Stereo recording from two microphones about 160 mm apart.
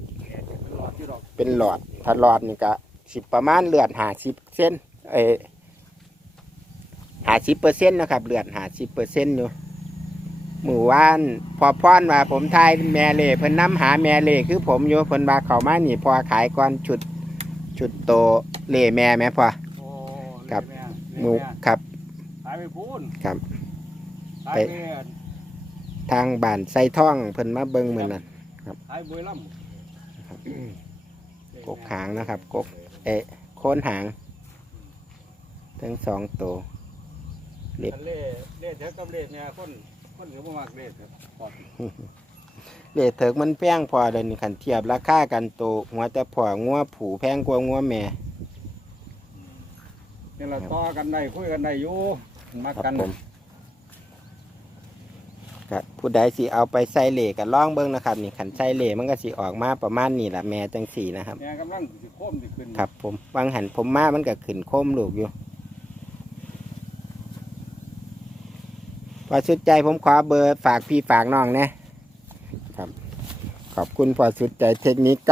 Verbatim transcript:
เป็นหลอดถ้าหลอดนี่ก็สิประมาณเลือดห้าสิบเซนเออห้าสิบเปอร์เซ็นต์นะครับเลือดห้าสิบเปอร์เซ็นต์อยู่หมู่ว่านพอพ่อนว่าผมทายแม่เล่เพิ่นน้ำหาแม่เล่คือผมอยู่เพิ่นว่าเขามานี่พอขายก่อนชุดชุดโตเล่แม่ไหมพอครับหมู่ครับขายไปพูนครับไปทางบ้านไส่ท่องเพิ่นมาเบิ่งเหมือนนั้นครับขายบุยล่ำกกหางนะครับกกเอะโคนหางทั้งสองตัวเล็บเล่เล่เถอะกับเล่เนี่ยคนคนเหลือประมาณเล่เถอะเล่เถอะมันแพงพอเดี๋ยวนี้ขันเทียบราคากันตัวหัวแต่พองัวผูแพงกว่างัวแม่นี่เราต่อกันได้คุยกันได้อยู่มากันครับผู้ใดสิเอาไปใส่เหล็กกับล่องเบิ้งนะครับนี่ขันใส่เหล็กมันก็สิออกมาประมาณนี้แหละแม่จังสี่นะครับแม่กำลังสิโค้มสิขึ้นครับผมวางหันผมมามันก็ขึ้นโค้มลูกอยู่พอสุดใจผมขอเบอร์ฝากพี่ฝากน้องนะครับขอบคุณพอสุดใจเทคนิค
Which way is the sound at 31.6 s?
5° right (ahead or behind).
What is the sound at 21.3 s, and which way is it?
Speech, 15° right (ahead or behind).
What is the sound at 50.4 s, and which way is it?
Speech, 60° right (ahead or behind).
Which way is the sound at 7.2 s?
5° right (ahead or behind).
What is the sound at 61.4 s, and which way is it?
Speech, 55° left (ahead or behind).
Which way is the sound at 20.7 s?
15° right (ahead or behind).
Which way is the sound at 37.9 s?
35° right (ahead or behind).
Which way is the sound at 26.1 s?
5° right (ahead or behind).